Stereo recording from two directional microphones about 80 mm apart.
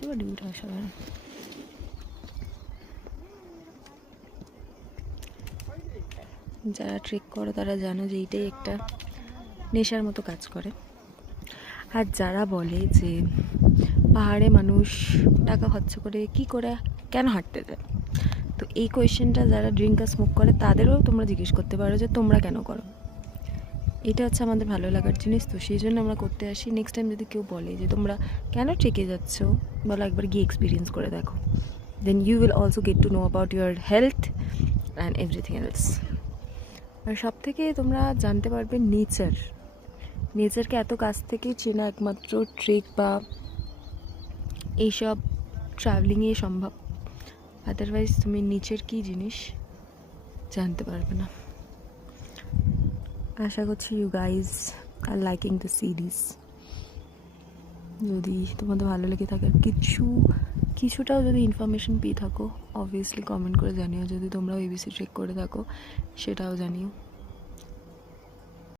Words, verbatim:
അടിപൊളി മാഷാഅല്ലാഹ്. যারা ট্রেক করে তারা জানো যে এইটাই একটা নেশার মতো কাজ করে। আর যারা বলে যে পাহাড়ে মানুষ টাকা খরচ করে কি করে কেন হাঁটতে যায়, তো এই কোয়েশ্চেনটা যারা ড্রিঙ্ক আর স্মোক করে তাদেরও তোমরা জিজ্ঞেস করতে পারো যে তোমরা কেন করো। এটা হচ্ছে আমাদের ভালো লাগার জিনিস, তো সেই জন্য আমরা করতে আসি। নেক্সট টাইম যদি কেউ বলে যে তোমরা কেন ট্রেকে যাচ্ছ, বলো একবার গিয়ে এক্সপিরিয়েন্স করে দেখো, দেন you will also get to know about your health and everything else. আর সব থেকে তোমরা জানতে পারবে নেচার, নেচারকে এত কাছ থেকেই চেনা একমাত্র ট্রেক বা এইসব ট্রাভেলিংয়ে সম্ভব। আদারওয়াইজ তুমি নেচার কী জিনিস জানতে পারবে না। আশা করছি you guys R liking the series. যদি তোমাদের ভালো লেগে থাকে, কিছু কিছুটাও যদি ইনফরমেশন পেয়ে থাকো, অবভিয়াসলি কমেন্ট করে জানিও। যদি তোমরাও এবিসি ট্রেক করে থাকো সেটাও জানিও।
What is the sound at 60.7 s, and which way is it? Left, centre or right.
Speech, left.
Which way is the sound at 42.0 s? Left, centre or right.
Left.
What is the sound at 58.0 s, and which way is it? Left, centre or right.
Speech, left.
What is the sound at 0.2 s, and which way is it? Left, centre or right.
Speech, left.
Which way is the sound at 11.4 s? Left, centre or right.
Centre.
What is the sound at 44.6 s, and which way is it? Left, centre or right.
Speech, centre.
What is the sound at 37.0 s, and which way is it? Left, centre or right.
Speech, left.